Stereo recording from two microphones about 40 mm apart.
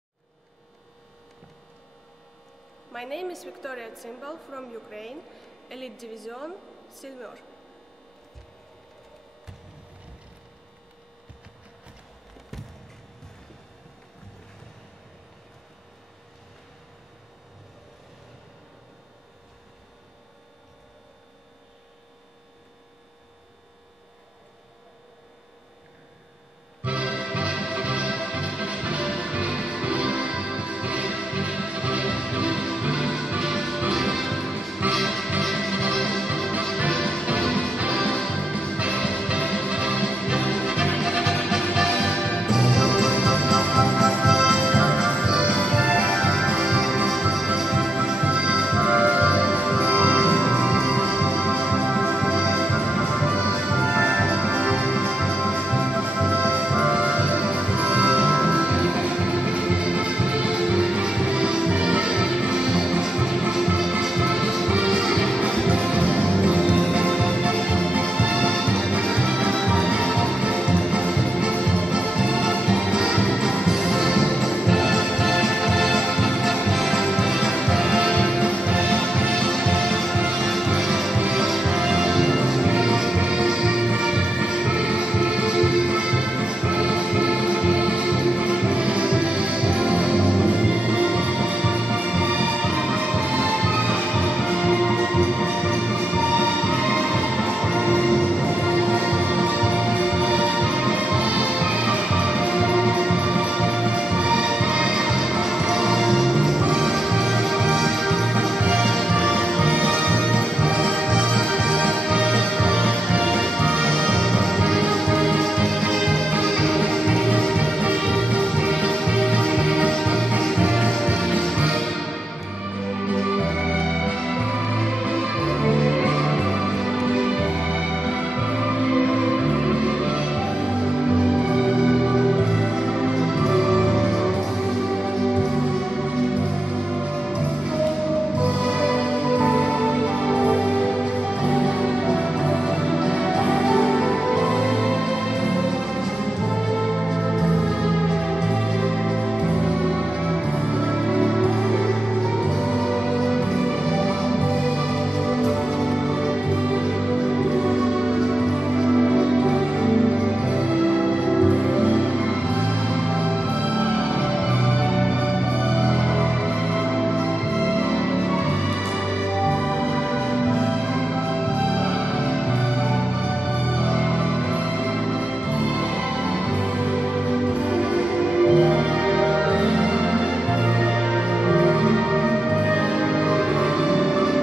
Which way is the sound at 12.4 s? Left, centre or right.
Centre.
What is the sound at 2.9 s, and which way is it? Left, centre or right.
A woman's voice, centre.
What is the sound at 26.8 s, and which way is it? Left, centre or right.
Music, right.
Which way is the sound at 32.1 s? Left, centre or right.
Right.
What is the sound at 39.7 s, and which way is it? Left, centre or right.
Music, right.